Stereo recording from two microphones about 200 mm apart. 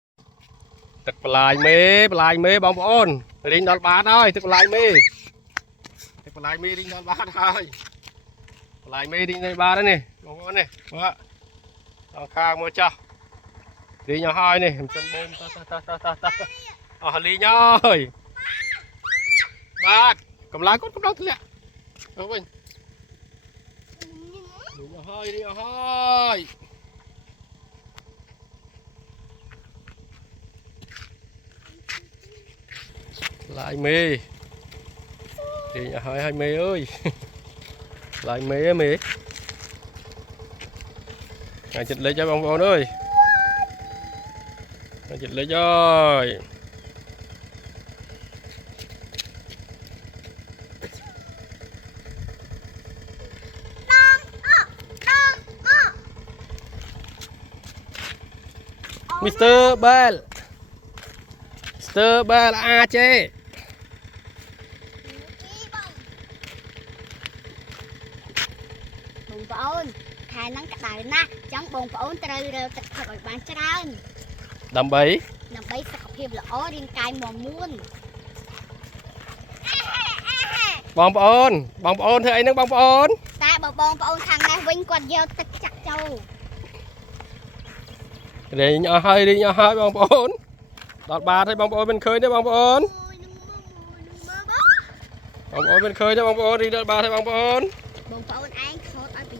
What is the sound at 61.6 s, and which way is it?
Speech, 5° right (ahead or behind).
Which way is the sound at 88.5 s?
5° right (ahead or behind).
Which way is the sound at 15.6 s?
15° left (ahead or behind).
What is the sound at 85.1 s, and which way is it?
Speech, 40° left (ahead or behind).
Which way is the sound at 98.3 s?
45° left (ahead or behind).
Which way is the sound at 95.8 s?
Centre (ahead or behind).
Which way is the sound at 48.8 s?
55° right (ahead or behind).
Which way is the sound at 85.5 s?
30° left (ahead or behind).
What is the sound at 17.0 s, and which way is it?
Speech, 15° left (ahead or behind).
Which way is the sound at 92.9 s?
60° right (ahead or behind).